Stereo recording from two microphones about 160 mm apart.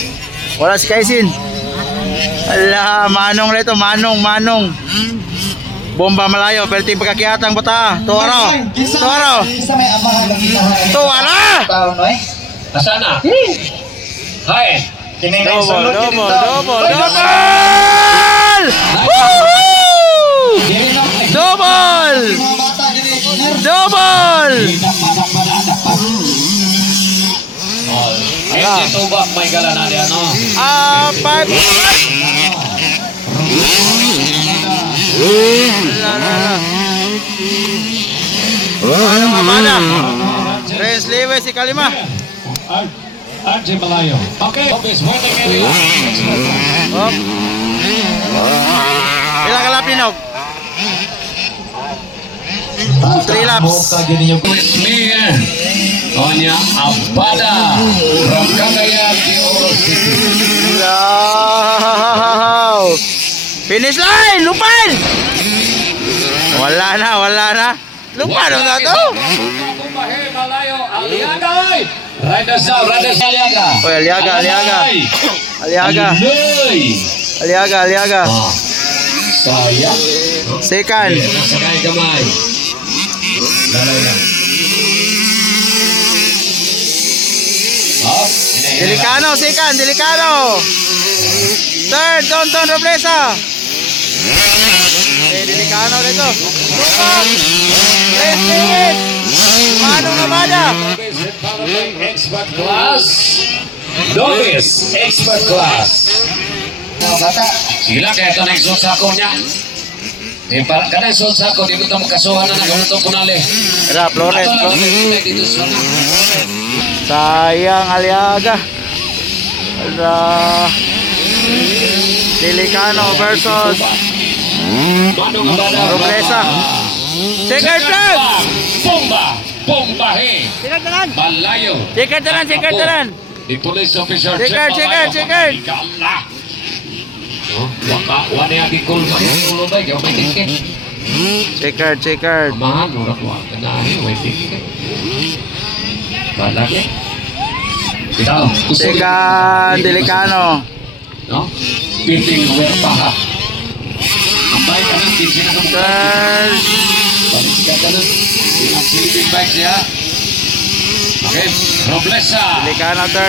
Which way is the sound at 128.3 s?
60° right (ahead or behind).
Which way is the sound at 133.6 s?
45° right (ahead or behind).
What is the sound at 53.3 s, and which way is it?
Music, 10° right (ahead or behind).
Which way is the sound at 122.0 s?
90° right.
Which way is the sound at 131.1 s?
75° right (ahead or behind).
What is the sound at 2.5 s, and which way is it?
Speech, centre (ahead or behind).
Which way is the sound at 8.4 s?
45° left (ahead or behind).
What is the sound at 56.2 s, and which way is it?
Speech, 25° left (ahead or behind).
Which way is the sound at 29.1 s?
15° right (ahead or behind).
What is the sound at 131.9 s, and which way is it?
Speech, 10° right (ahead or behind).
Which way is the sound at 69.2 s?
20° right (ahead or behind).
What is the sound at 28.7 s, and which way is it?
A man's voice, centre (ahead or behind).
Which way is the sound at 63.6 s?
5° right (ahead or behind).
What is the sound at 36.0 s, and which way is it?
A man's voice, 5° right (ahead or behind).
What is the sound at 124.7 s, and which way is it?
Speech, 45° right (ahead or behind).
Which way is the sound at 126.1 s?
10° right (ahead or behind).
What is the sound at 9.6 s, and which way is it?
Speech, 50° left (ahead or behind).